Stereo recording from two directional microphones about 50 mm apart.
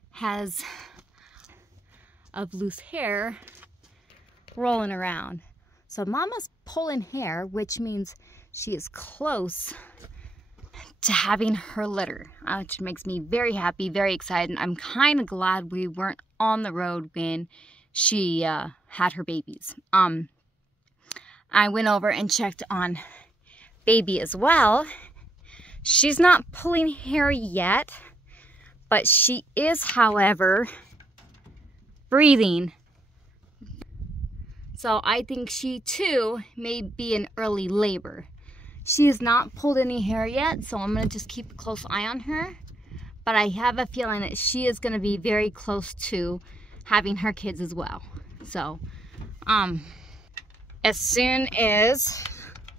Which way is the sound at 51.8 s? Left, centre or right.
Left.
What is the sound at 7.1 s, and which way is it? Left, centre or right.
Speech, left.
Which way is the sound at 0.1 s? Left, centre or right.
Centre.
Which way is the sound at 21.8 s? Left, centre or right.
Centre.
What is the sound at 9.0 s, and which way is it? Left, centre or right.
Speech, left.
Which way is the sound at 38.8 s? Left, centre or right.
Left.